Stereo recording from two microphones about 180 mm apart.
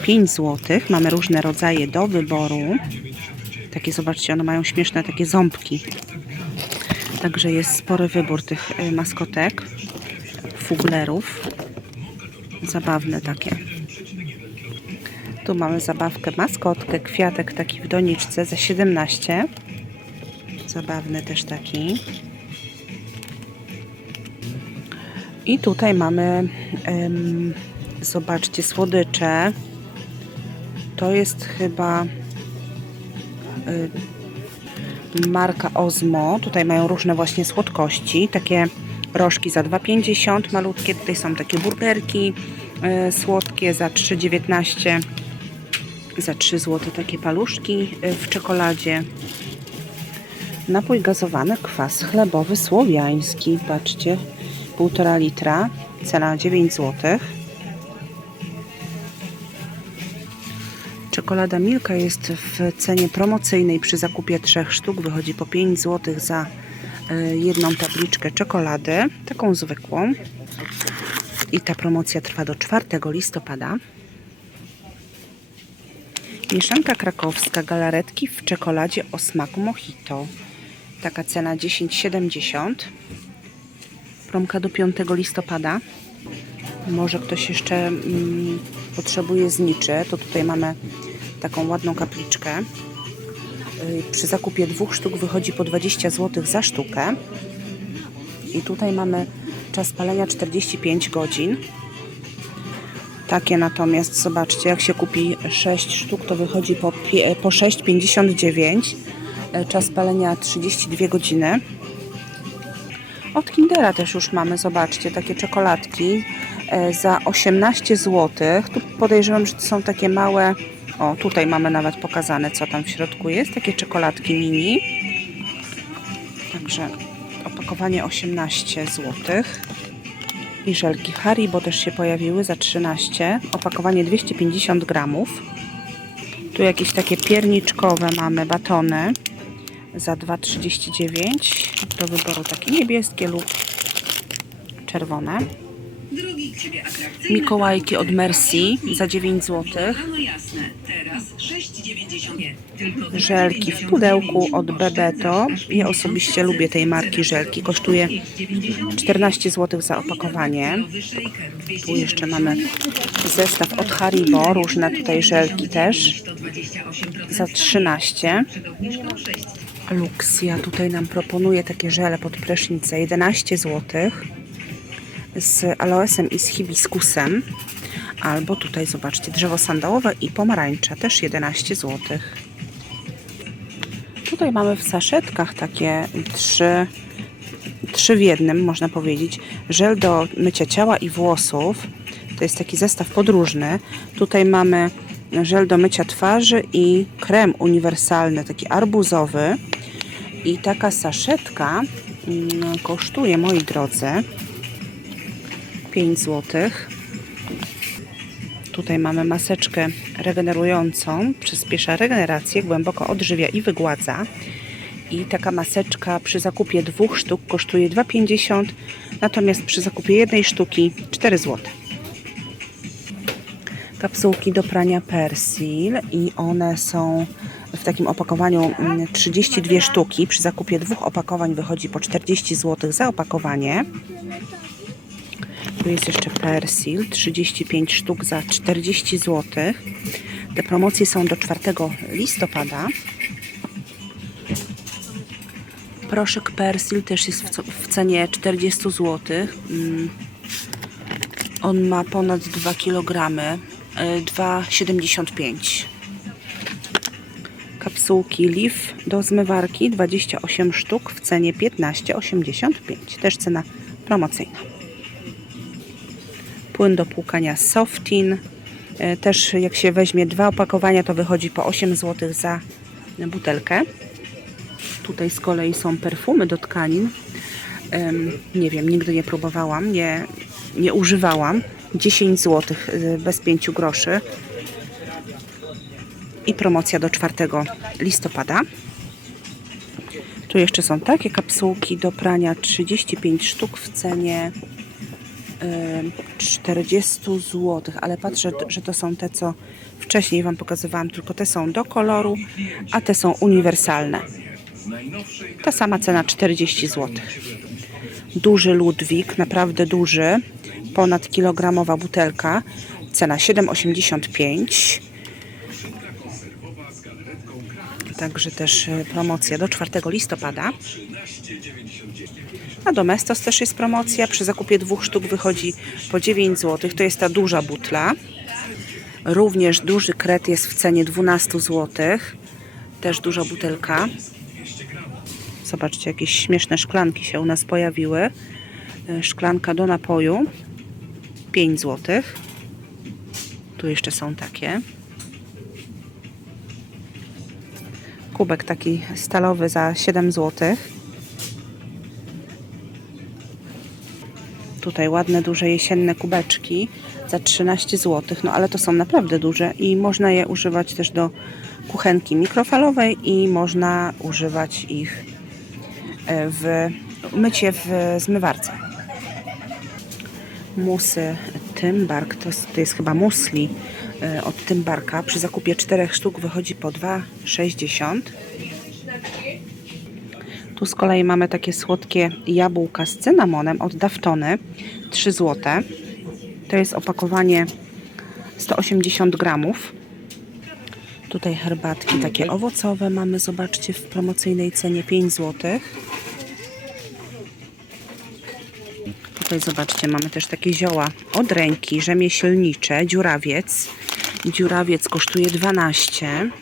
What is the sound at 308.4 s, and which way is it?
Speech, 10° right (ahead or behind).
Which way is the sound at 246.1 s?
Centre (ahead or behind).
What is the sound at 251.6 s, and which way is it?
Speech, centre (ahead or behind).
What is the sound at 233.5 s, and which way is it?
Speech, 10° right (ahead or behind).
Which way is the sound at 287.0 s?
10° right (ahead or behind).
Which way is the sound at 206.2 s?
10° right (ahead or behind).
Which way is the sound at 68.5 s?
5° right (ahead or behind).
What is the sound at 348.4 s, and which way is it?
Speech, 10° right (ahead or behind).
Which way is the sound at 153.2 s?
10° right (ahead or behind).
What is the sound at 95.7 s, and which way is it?
A woman's voice, 5° right (ahead or behind).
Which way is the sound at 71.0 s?
10° right (ahead or behind).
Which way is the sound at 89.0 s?
20° right (ahead or behind).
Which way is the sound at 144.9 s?
5° right (ahead or behind).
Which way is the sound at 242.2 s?
20° right (ahead or behind).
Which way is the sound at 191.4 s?
Centre (ahead or behind).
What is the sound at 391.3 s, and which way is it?
Speech, 10° right (ahead or behind).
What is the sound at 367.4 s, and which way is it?
Speech, 5° left (ahead or behind).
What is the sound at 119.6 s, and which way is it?
Speech, 15° right (ahead or behind).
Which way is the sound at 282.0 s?
20° right (ahead or behind).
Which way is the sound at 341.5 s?
Centre (ahead or behind).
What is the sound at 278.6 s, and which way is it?
Speech, 25° right (ahead or behind).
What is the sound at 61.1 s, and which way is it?
Speech, 20° right (ahead or behind).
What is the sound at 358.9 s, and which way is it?
Speech, 15° right (ahead or behind).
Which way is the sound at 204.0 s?
5° right (ahead or behind).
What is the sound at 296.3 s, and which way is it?
Speech, 15° right (ahead or behind).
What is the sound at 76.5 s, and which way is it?
Speech, 10° right (ahead or behind).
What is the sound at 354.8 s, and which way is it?
Speech, 15° right (ahead or behind).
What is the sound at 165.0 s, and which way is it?
Speech, 15° right (ahead or behind).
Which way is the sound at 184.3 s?
10° right (ahead or behind).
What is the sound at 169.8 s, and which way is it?
Speech, 10° right (ahead or behind).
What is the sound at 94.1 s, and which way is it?
Speech, 15° right (ahead or behind).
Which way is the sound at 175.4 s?
10° right (ahead or behind).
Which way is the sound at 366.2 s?
20° right (ahead or behind).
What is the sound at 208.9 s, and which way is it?
Speech, 5° right (ahead or behind).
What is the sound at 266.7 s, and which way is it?
Speech, 10° right (ahead or behind).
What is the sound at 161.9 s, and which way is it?
Speech, 15° right (ahead or behind).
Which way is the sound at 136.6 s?
10° right (ahead or behind).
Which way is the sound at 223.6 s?
10° right (ahead or behind).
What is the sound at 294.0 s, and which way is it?
Speech, 10° left (ahead or behind).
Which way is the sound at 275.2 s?
25° right (ahead or behind).